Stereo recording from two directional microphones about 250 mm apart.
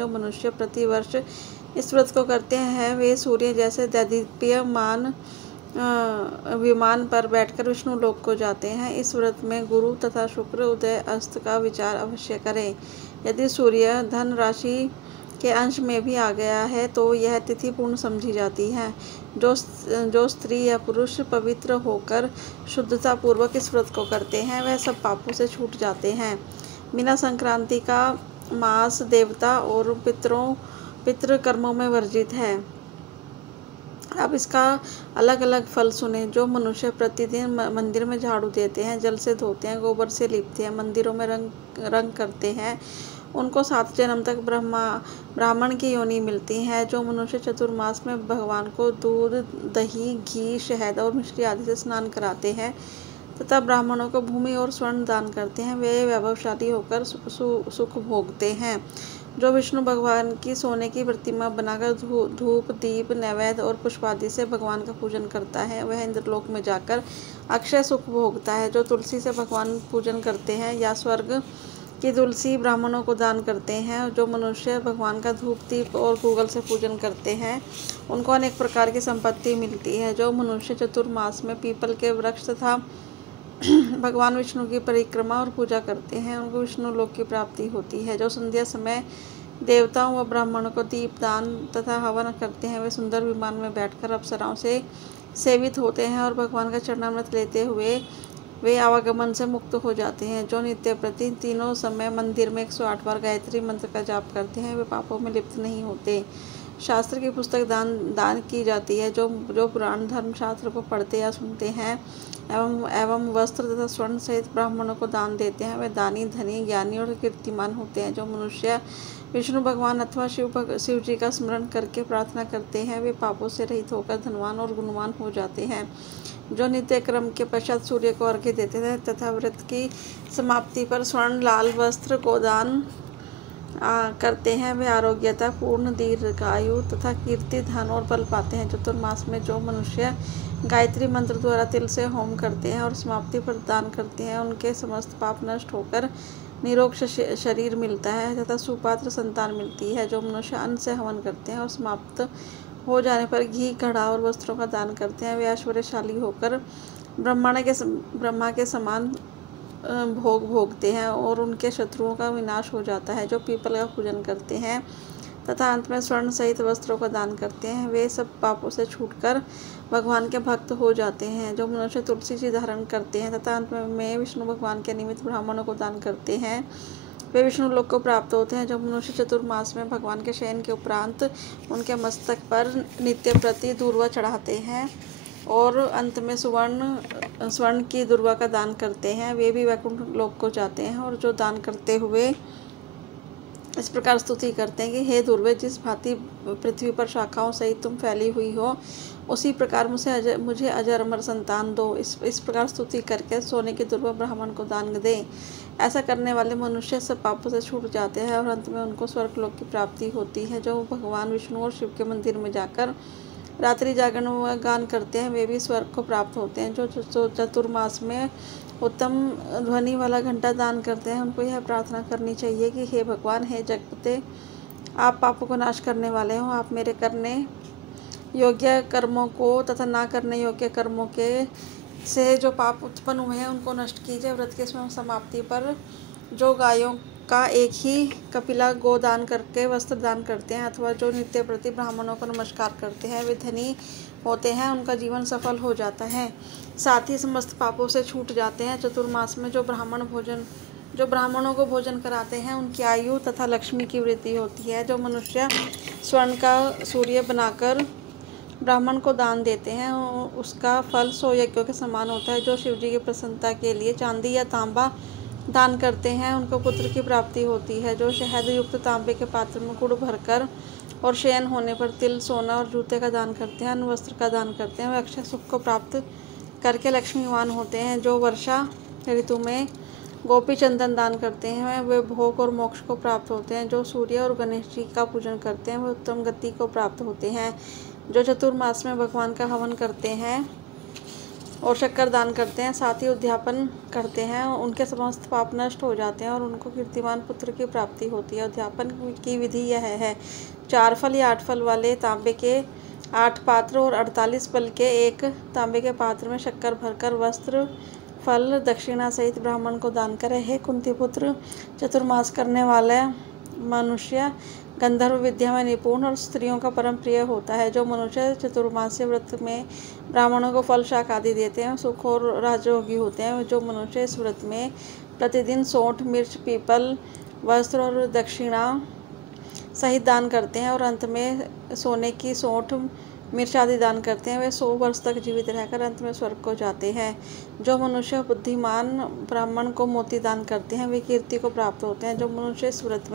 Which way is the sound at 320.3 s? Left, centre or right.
Right.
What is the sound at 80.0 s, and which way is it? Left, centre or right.
Speech, right.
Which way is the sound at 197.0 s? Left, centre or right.
Right.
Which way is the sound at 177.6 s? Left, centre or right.
Right.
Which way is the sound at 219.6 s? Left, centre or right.
Right.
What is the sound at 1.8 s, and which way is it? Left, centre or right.
Speech, right.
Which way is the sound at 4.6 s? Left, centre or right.
Right.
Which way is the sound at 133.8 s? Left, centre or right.
Right.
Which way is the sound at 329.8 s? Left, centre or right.
Right.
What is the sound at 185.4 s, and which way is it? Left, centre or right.
A woman's voice, right.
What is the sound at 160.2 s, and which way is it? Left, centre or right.
Speech, right.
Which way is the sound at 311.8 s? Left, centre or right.
Right.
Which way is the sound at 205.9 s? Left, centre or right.
Right.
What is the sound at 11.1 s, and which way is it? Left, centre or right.
Speech, right.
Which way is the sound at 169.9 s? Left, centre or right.
Right.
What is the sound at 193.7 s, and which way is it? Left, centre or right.
A woman's voice, right.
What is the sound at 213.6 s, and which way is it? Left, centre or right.
A woman's voice, right.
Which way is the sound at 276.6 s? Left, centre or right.
Right.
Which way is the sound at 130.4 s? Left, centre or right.
Right.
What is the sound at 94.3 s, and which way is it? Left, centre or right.
A woman's voice, right.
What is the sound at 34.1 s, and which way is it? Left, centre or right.
A woman's voice, right.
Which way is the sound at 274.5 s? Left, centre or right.
Right.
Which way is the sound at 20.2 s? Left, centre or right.
Right.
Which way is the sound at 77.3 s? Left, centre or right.
Right.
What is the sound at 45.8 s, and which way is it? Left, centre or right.
A woman's voice, right.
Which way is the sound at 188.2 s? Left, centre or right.
Right.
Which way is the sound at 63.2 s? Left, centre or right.
Right.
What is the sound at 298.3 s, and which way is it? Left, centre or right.
A woman's voice, right.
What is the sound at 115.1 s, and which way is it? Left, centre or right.
Speech, right.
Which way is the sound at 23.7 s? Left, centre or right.
Right.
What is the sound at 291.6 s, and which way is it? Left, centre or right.
A woman's voice, right.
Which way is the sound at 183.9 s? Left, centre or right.
Right.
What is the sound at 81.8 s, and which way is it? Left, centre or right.
Speech, right.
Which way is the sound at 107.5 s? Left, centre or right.
Right.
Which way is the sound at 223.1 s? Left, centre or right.
Right.